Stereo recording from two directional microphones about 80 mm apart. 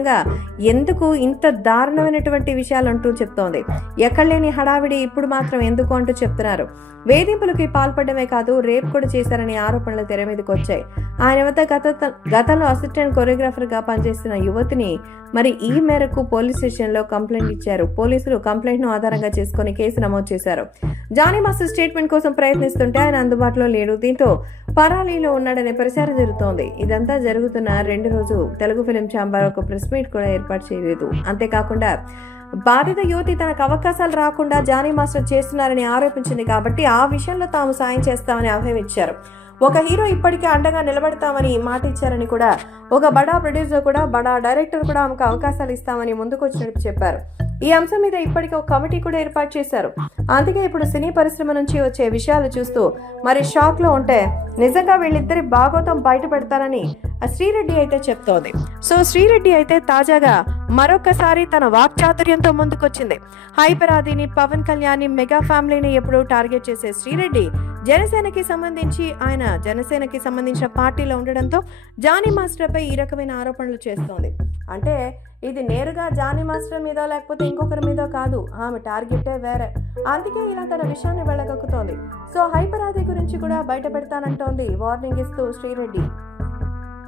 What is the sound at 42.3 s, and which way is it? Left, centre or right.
Speech, centre.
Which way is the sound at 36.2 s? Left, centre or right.
Left.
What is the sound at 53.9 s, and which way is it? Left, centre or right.
A woman's voice, centre.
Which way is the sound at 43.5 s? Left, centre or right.
Centre.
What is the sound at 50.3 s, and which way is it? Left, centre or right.
Speech, left.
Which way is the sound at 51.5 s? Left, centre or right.
Centre.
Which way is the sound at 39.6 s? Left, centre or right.
Left.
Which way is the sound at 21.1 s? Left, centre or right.
Left.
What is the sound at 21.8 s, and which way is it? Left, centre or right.
A woman's voice, left.